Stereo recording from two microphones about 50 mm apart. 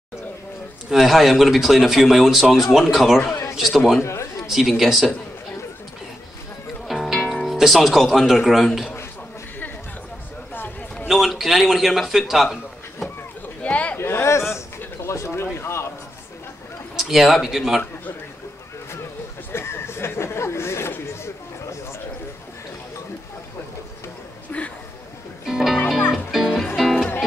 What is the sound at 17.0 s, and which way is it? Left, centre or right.
A man's voice, centre.